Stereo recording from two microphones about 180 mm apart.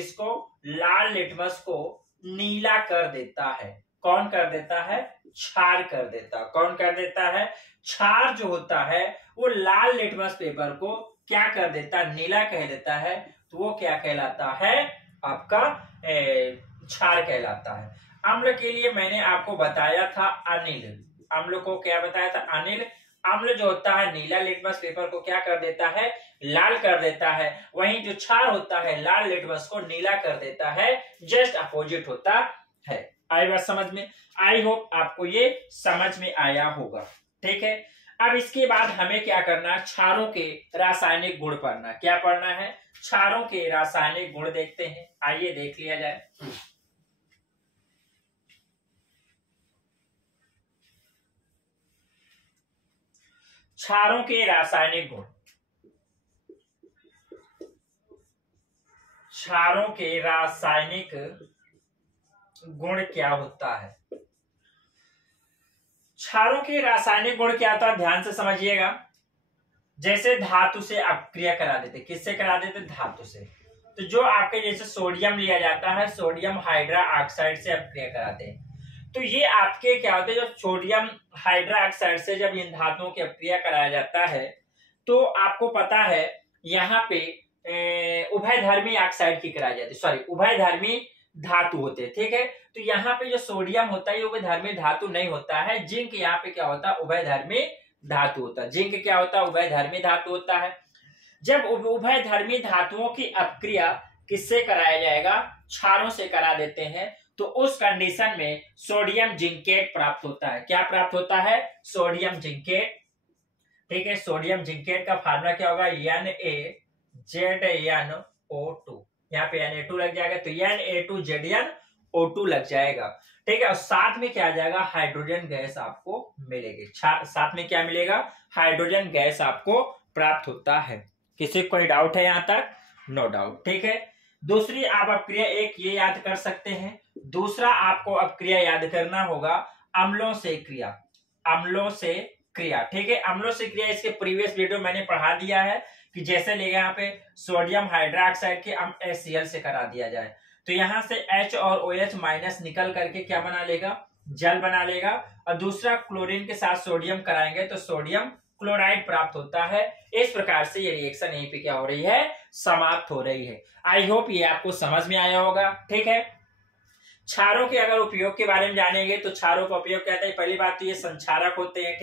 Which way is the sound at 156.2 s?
Centre (ahead or behind).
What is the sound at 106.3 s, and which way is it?
Speech, 30° left (ahead or behind).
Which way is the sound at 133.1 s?
75° left (ahead or behind).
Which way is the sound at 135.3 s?
10° left (ahead or behind).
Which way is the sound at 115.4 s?
5° right (ahead or behind).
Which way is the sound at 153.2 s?
Centre (ahead or behind).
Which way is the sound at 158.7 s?
Centre (ahead or behind).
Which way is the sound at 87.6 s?
15° left (ahead or behind).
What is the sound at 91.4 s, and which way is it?
Speech, 10° left (ahead or behind).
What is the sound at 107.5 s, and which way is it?
Speech, 35° left (ahead or behind).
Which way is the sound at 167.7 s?
15° left (ahead or behind).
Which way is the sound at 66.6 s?
10° left (ahead or behind).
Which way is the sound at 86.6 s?
35° left (ahead or behind).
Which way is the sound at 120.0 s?
10° right (ahead or behind).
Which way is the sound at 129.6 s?
65° left (ahead or behind).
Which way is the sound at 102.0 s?
35° left (ahead or behind).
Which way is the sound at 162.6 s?
20° left (ahead or behind).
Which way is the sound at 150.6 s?
Centre (ahead or behind).